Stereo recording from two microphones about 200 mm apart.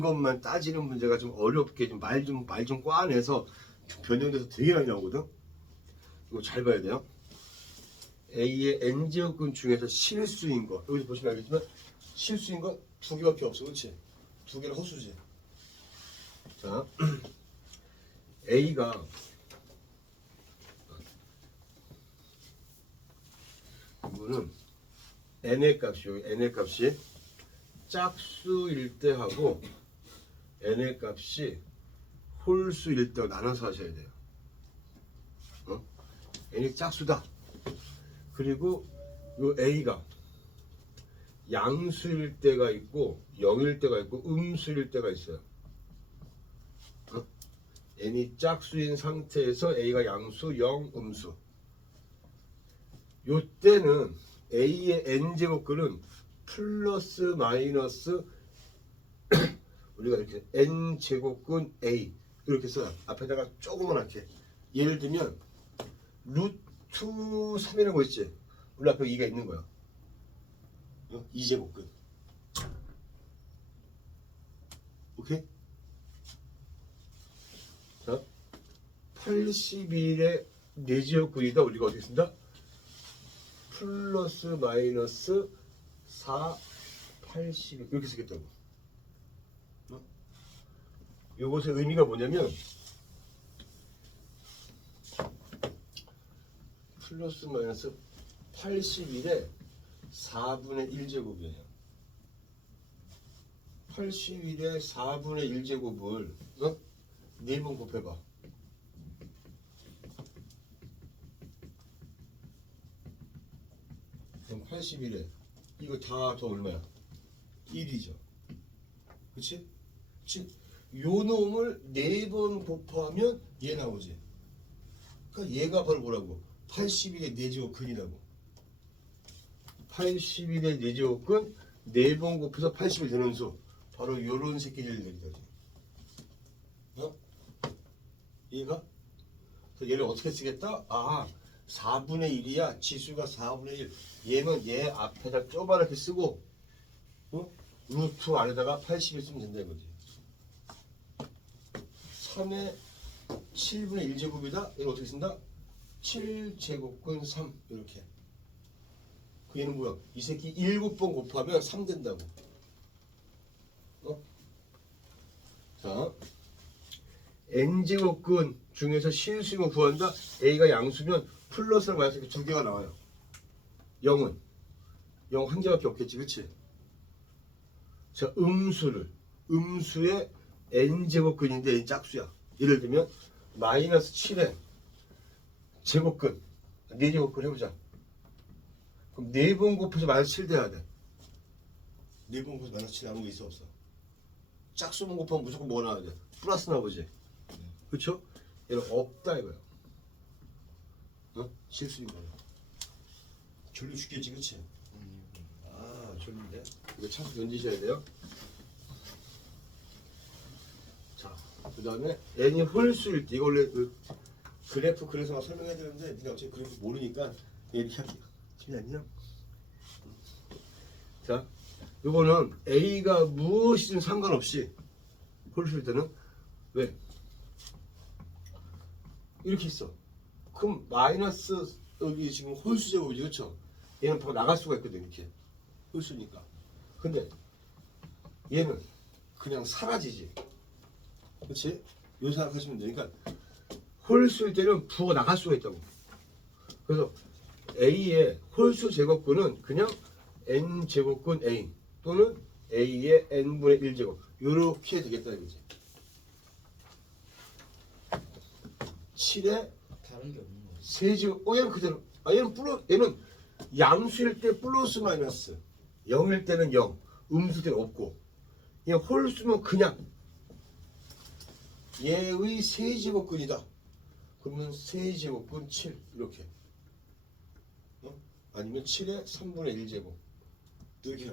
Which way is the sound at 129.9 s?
10° right (ahead or behind).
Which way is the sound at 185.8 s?
15° right (ahead or behind).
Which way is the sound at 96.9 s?
20° right (ahead or behind).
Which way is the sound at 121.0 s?
30° right (ahead or behind).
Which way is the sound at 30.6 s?
10° right (ahead or behind).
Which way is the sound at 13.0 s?
30° right (ahead or behind).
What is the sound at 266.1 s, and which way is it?
A man's voice, 15° right (ahead or behind).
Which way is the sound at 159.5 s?
25° right (ahead or behind).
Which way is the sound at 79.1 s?
15° right (ahead or behind).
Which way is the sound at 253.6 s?
10° right (ahead or behind).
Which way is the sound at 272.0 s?
25° right (ahead or behind).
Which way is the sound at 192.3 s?
35° right (ahead or behind).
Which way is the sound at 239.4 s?
25° right (ahead or behind).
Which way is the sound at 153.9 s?
25° right (ahead or behind).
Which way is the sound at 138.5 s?
30° right (ahead or behind).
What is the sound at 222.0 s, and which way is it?
Speech, 10° right (ahead or behind).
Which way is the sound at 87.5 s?
15° right (ahead or behind).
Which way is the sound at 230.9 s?
20° right (ahead or behind).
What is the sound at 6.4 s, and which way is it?
Speech, 10° right (ahead or behind).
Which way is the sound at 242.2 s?
30° right (ahead or behind).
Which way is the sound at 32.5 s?
10° right (ahead or behind).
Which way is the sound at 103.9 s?
25° right (ahead or behind).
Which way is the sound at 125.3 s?
30° right (ahead or behind).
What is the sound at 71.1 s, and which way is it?
A man's voice, 25° right (ahead or behind).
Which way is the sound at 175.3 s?
15° right (ahead or behind).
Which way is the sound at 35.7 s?
15° right (ahead or behind).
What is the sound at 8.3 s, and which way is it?
Speech, 5° right (ahead or behind).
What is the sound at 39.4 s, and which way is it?
A man's voice, 10° right (ahead or behind).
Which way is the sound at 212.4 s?
10° right (ahead or behind).